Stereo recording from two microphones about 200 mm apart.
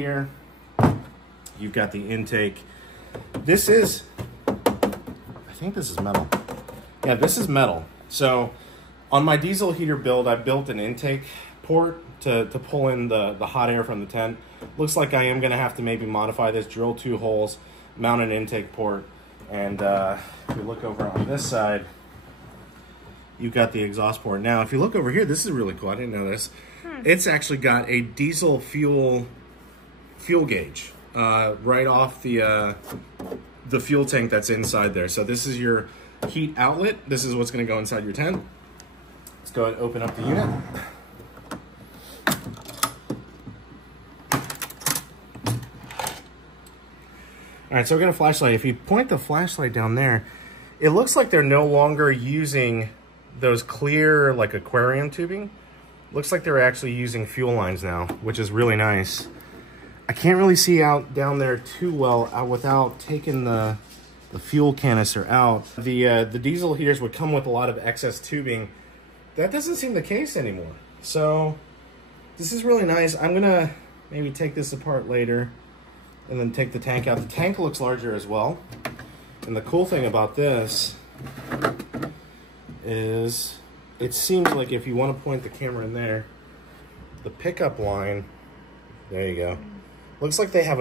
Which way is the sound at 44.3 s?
Centre (ahead or behind).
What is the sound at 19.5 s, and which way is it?
Speech, 15° right (ahead or behind).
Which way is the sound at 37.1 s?
50° right (ahead or behind).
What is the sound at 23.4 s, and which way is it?
Speech, 45° right (ahead or behind).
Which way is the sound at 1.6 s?
40° right (ahead or behind).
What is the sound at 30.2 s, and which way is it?
Speech, 55° right (ahead or behind).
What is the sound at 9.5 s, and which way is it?
Speech, centre (ahead or behind).